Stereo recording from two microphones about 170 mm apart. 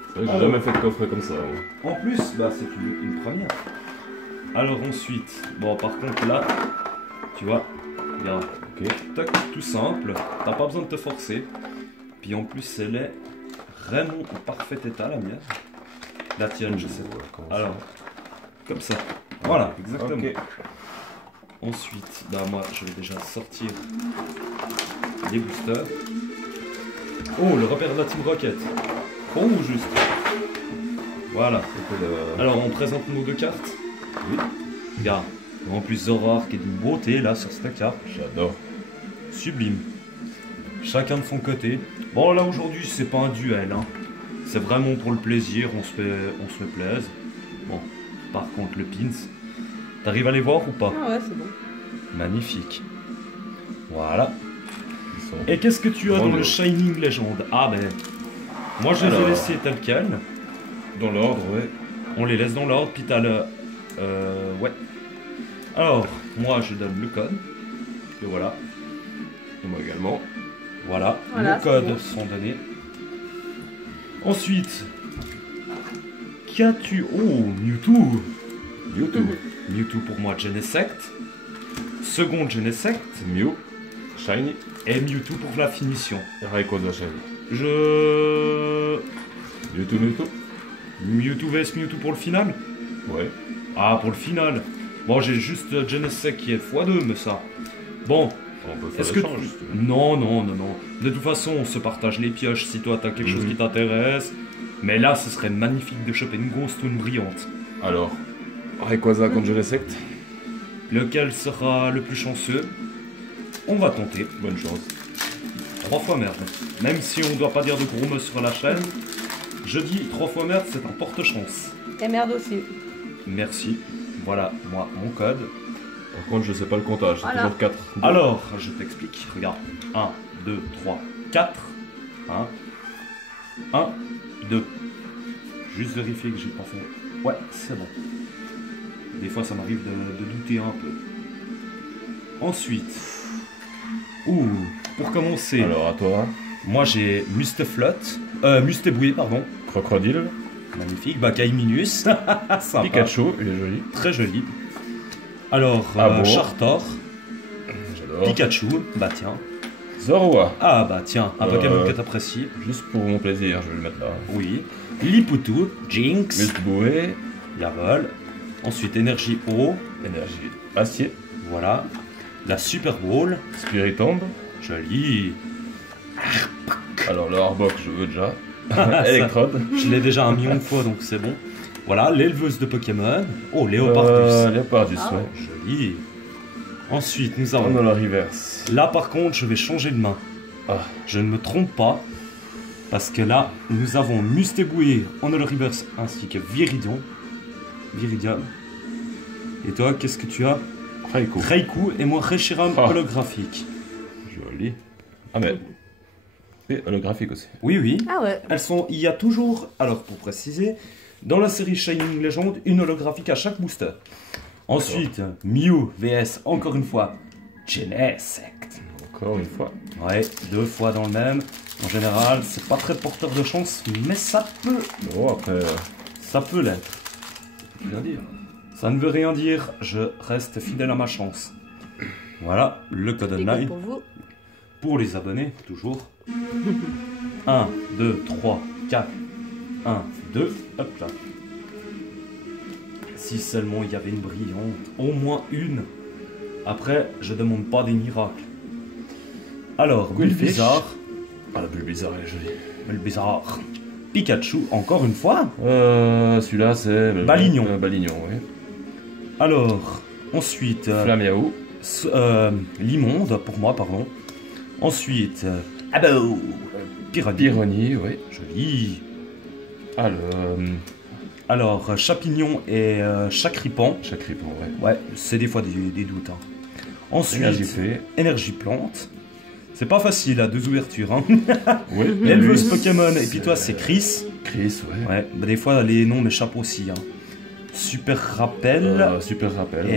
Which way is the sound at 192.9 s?
60° left (ahead or behind).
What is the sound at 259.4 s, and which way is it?
Speech, 55° left (ahead or behind).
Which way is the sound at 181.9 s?
55° left (ahead or behind).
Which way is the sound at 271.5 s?
60° left (ahead or behind).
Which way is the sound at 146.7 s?
60° left (ahead or behind).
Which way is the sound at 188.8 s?
60° left (ahead or behind).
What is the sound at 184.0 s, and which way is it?
Speech, 50° right (ahead or behind).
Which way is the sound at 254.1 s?
60° left (ahead or behind).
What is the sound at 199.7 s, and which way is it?
Speech, 60° left (ahead or behind).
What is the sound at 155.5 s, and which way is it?
Speech, 55° left (ahead or behind).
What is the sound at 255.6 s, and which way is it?
Speech, 65° right (ahead or behind).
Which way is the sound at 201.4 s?
55° left (ahead or behind).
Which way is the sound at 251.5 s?
65° right (ahead or behind).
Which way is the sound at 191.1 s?
55° left (ahead or behind).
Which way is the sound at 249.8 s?
60° left (ahead or behind).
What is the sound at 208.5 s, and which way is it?
Speech, 50° left (ahead or behind).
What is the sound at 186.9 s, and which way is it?
Speech, 55° left (ahead or behind).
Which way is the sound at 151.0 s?
60° left (ahead or behind).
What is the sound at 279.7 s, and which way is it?
Speech, 55° left (ahead or behind).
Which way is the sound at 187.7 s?
50° right (ahead or behind).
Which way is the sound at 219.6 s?
60° right (ahead or behind).